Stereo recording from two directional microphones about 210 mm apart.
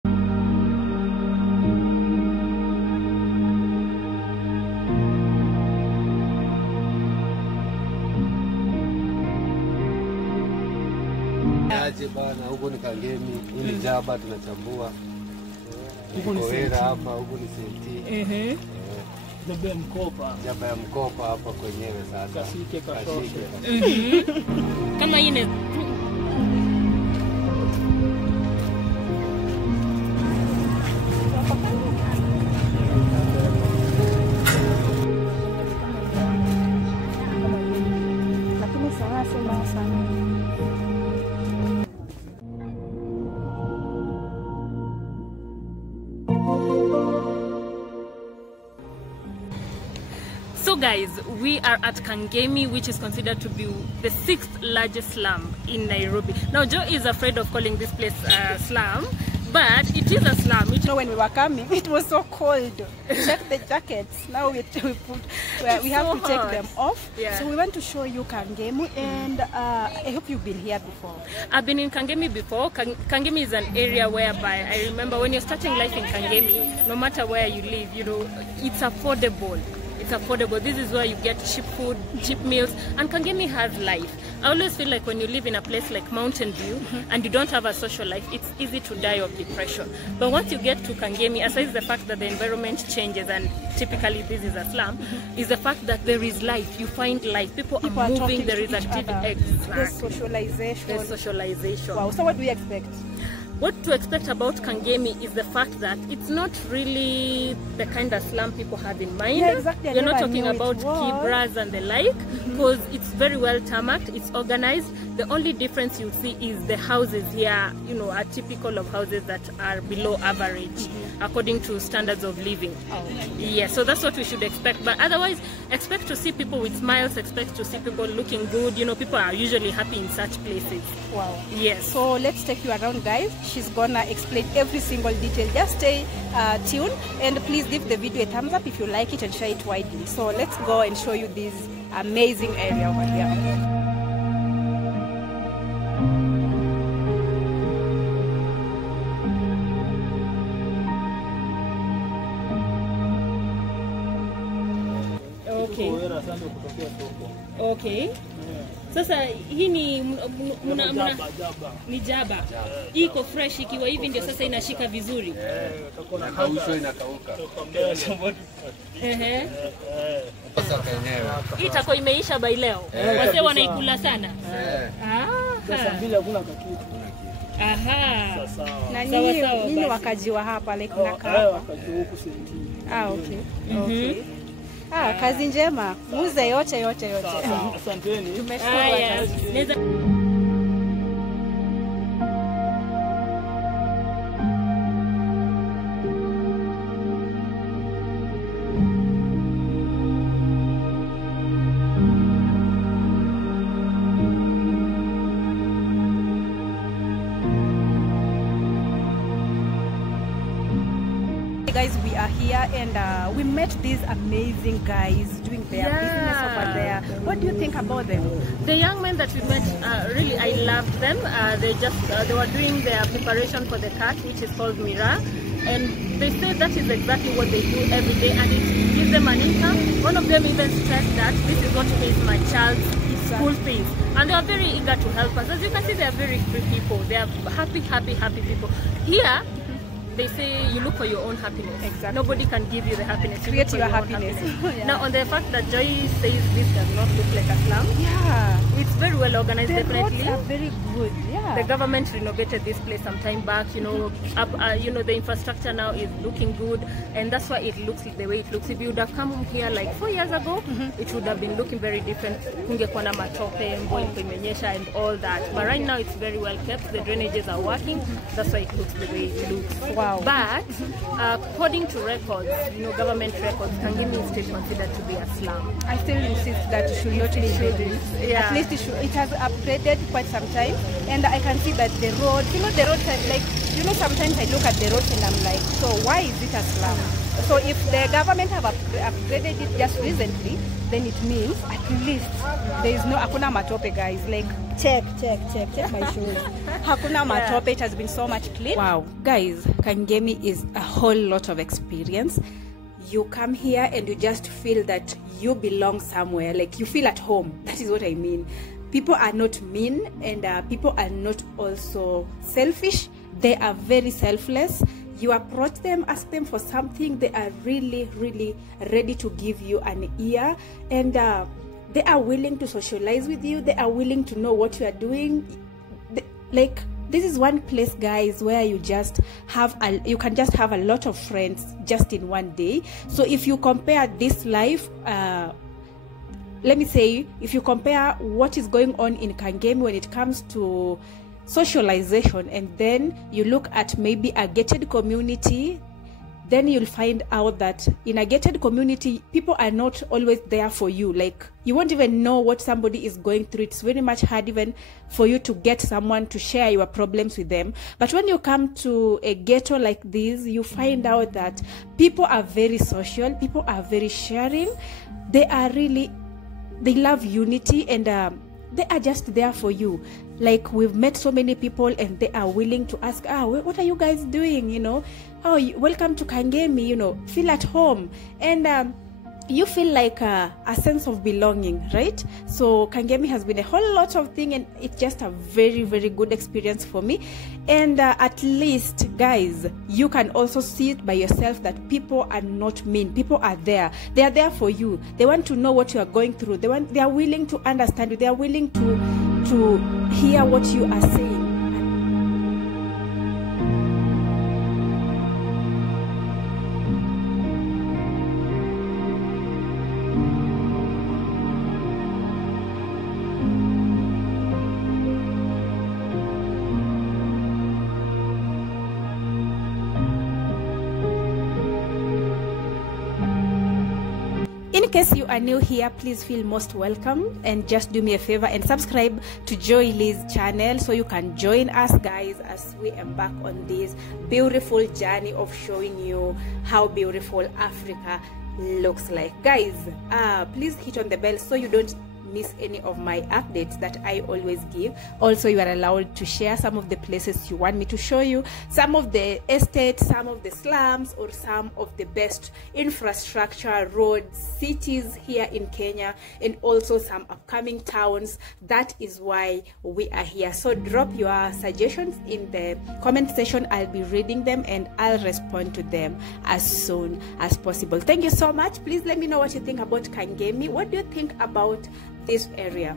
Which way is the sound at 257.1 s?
15° right (ahead or behind).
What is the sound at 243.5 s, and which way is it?
Speech, 5° left (ahead or behind).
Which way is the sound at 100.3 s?
5° left (ahead or behind).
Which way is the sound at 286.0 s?
Centre (ahead or behind).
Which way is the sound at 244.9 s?
15° right (ahead or behind).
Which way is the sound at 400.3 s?
40° left (ahead or behind).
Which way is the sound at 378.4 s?
45° left (ahead or behind).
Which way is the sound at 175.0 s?
55° right (ahead or behind).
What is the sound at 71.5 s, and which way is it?
Speech, 10° right (ahead or behind).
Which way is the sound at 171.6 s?
15° right (ahead or behind).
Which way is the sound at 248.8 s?
15° right (ahead or behind).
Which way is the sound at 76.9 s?
15° right (ahead or behind).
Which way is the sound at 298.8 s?
50° left (ahead or behind).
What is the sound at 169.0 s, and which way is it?
Speech, 55° right (ahead or behind).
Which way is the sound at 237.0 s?
15° right (ahead or behind).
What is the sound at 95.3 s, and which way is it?
Speech, 15° right (ahead or behind).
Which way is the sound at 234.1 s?
10° right (ahead or behind).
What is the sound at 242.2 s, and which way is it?
Speech, 15° right (ahead or behind).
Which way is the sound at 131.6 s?
15° right (ahead or behind).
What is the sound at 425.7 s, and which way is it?
A woman's voice, 50° left (ahead or behind).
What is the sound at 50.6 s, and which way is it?
Speech, 5° right (ahead or behind).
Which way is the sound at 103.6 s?
15° right (ahead or behind).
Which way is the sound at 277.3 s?
15° right (ahead or behind).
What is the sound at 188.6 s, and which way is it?
Speech, 35° right (ahead or behind).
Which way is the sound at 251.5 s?
10° right (ahead or behind).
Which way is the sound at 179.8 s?
10° right (ahead or behind).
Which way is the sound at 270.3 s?
15° right (ahead or behind).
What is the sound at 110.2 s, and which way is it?
Speech, 20° right (ahead or behind).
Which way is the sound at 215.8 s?
15° right (ahead or behind).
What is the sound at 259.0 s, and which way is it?
Speech, 15° right (ahead or behind).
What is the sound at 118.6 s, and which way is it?
Speech, 10° right (ahead or behind).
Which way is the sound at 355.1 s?
40° left (ahead or behind).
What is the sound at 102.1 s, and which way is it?
Speech, centre (ahead or behind).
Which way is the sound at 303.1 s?
45° left (ahead or behind).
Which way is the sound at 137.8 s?
5° left (ahead or behind).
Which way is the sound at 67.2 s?
10° right (ahead or behind).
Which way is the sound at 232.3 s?
10° right (ahead or behind).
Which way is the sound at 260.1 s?
15° right (ahead or behind).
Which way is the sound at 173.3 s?
30° right (ahead or behind).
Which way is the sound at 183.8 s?
45° right (ahead or behind).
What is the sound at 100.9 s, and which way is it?
Speech, 15° right (ahead or behind).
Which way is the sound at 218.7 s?
15° right (ahead or behind).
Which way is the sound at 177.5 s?
45° right (ahead or behind).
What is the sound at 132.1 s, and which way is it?
Speech, 5° left (ahead or behind).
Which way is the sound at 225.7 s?
20° right (ahead or behind).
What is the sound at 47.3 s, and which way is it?
Music, centre (ahead or behind).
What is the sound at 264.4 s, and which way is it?
Speech, 15° right (ahead or behind).